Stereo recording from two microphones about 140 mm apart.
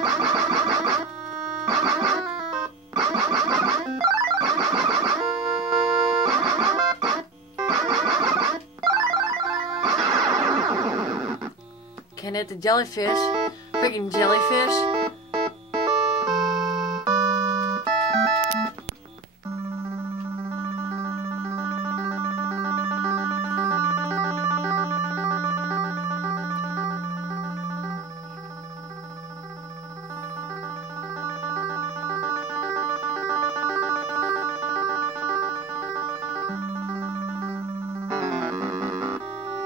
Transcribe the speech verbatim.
Can it the jellyfish? Freaking jellyfish.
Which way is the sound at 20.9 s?
20° right (ahead or behind).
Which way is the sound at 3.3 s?
25° right (ahead or behind).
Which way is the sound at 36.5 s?
15° right (ahead or behind).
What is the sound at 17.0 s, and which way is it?
Music, 25° right (ahead or behind).